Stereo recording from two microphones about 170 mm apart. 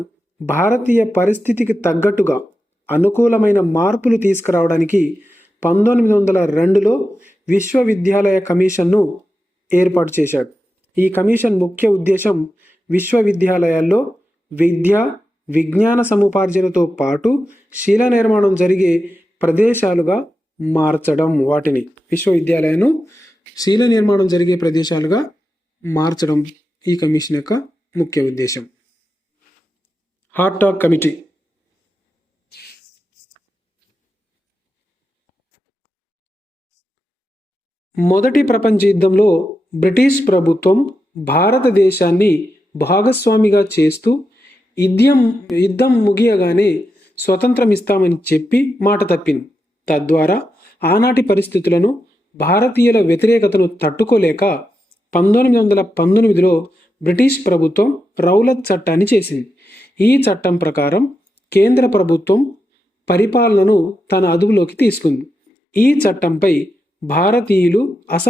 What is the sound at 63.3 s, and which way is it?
Speech, 70° left (ahead or behind).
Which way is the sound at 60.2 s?
70° left (ahead or behind).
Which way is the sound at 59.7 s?
70° left (ahead or behind).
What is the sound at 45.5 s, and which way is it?
Speech, 75° left (ahead or behind).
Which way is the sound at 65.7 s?
60° left (ahead or behind).